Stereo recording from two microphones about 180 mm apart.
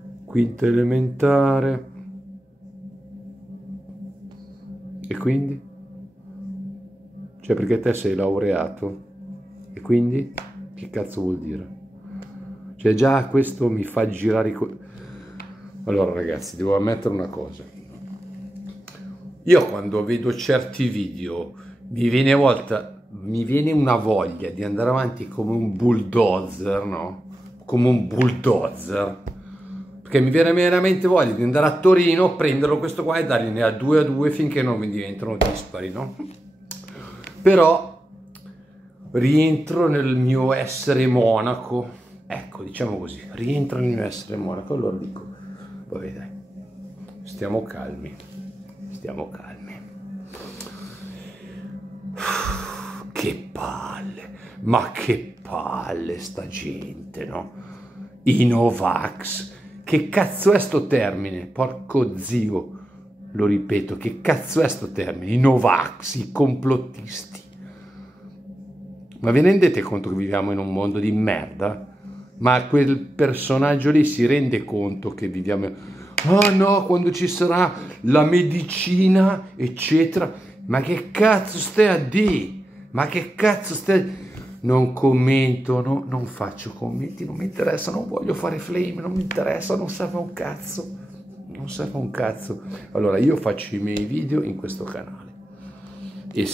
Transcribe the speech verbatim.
quinta elementare. E quindi? Cioè, perché te sei laureato? E quindi? Che cazzo vuol dire? Cioè, già questo mi fa girare i co... Allora, ragazzi, devo ammettere una cosa. Io quando vedo certi video mi viene, volta, mi viene una voglia di andare avanti come un bulldozer, no? Come un bulldozer. Perché mi viene veramente voglia di andare a Torino, prenderlo questo qua e dargliene a due a due finché non mi diventano dispari, no? Però rientro nel mio essere monaco, ecco, diciamo così, rientro nel mio essere monaco, allora dico, vabbè dai, stiamo calmi, stiamo calmi. Che palle, ma che palle sta gente, no? I Novax. Che cazzo è sto termine? Porco zio, lo ripeto, che cazzo è sto termine? I Novax, i complottisti. Ma vi rendete conto che viviamo in un mondo di merda? Ma quel personaggio lì si rende conto che viviamo... Ah no, quando ci sarà la medicina, eccetera. Ma che cazzo stai a dire? Ma che cazzo stai... Non commento, no, non faccio commenti, non mi interessa, non voglio fare flame, non mi interessa, non serve un cazzo, non serve un cazzo. Allora, io faccio i miei video in questo canale.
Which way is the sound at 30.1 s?
Centre (ahead or behind).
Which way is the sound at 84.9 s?
10° left (ahead or behind).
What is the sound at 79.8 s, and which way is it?
Speech, 5° left (ahead or behind).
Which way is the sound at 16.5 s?
15° left (ahead or behind).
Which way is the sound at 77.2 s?
10° left (ahead or behind).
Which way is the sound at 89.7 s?
5° left (ahead or behind).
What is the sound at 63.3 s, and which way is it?
Speech, 5° left (ahead or behind).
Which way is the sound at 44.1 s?
20° left (ahead or behind).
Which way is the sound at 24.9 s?
5° right (ahead or behind).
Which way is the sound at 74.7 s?
15° left (ahead or behind).